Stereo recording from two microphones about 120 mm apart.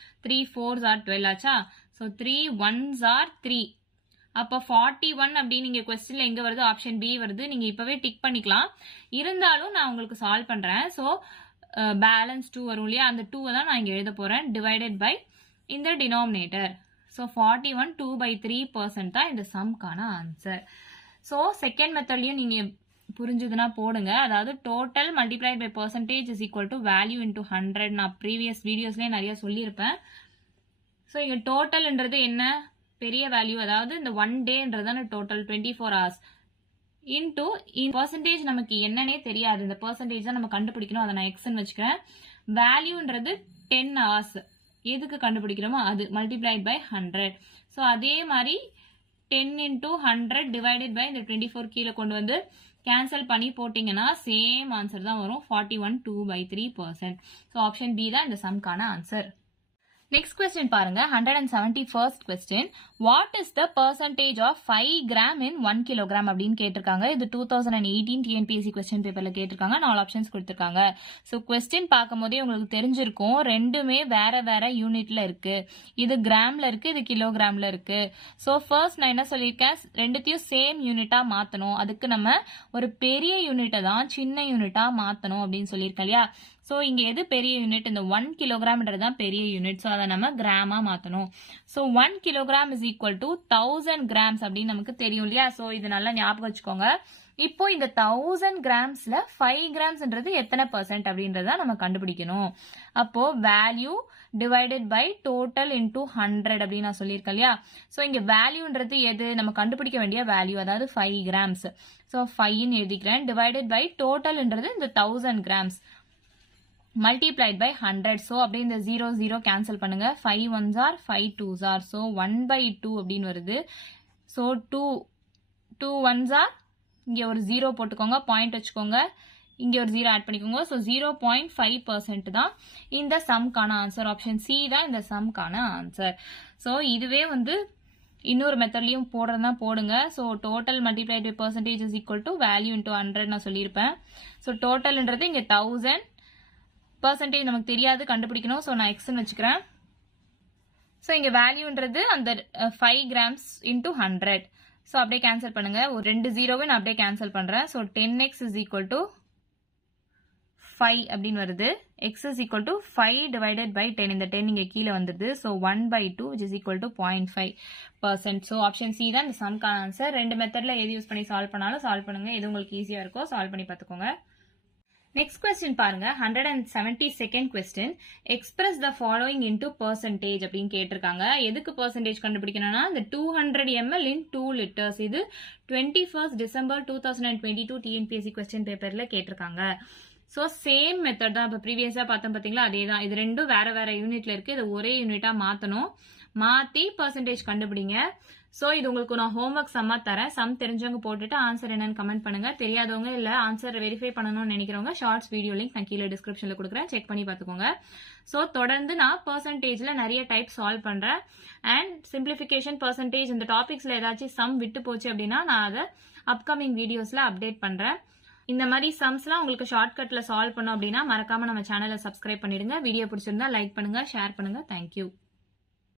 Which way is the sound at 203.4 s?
20° right (ahead or behind).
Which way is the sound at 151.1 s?
25° right (ahead or behind).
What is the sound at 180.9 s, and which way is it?
A woman's voice, 40° right (ahead or behind).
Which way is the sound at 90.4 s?
70° right (ahead or behind).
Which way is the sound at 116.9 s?
35° right (ahead or behind).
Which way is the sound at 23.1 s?
50° right (ahead or behind).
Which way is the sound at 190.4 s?
30° right (ahead or behind).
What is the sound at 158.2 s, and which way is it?
A woman's voice, 25° right (ahead or behind).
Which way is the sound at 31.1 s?
40° right (ahead or behind).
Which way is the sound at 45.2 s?
50° right (ahead or behind).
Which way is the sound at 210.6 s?
20° right (ahead or behind).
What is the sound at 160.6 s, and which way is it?
A woman's voice, 20° right (ahead or behind).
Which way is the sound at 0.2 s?
40° right (ahead or behind).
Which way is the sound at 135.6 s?
30° right (ahead or behind).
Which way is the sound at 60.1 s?
40° right (ahead or behind).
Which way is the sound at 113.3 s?
35° right (ahead or behind).